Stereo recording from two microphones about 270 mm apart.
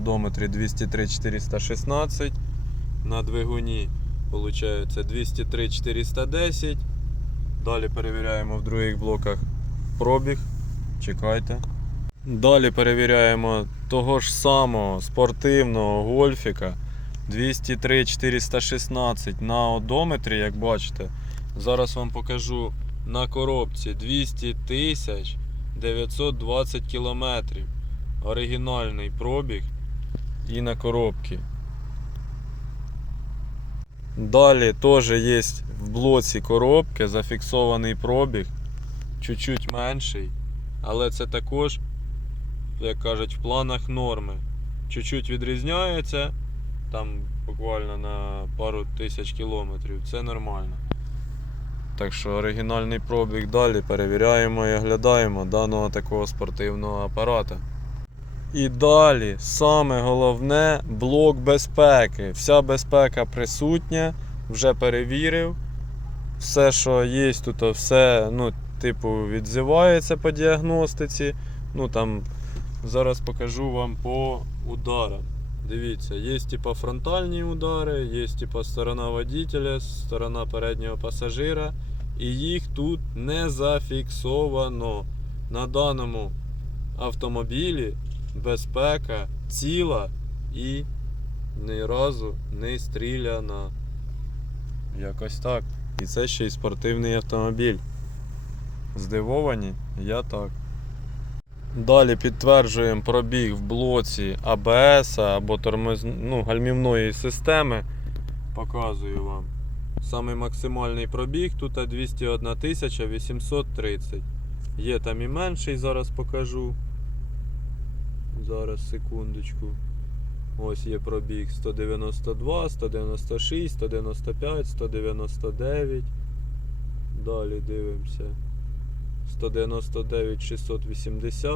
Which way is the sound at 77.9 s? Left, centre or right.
Centre.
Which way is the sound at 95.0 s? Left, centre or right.
Centre.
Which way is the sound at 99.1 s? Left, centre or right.
Centre.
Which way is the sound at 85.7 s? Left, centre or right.
Centre.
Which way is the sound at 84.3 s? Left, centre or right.
Centre.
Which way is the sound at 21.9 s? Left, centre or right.
Centre.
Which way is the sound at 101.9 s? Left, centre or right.
Centre.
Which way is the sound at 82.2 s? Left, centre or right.
Centre.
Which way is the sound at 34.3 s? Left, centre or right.
Centre.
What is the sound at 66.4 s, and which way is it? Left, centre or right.
Speech, centre.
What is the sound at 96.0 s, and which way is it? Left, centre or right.
Speech, centre.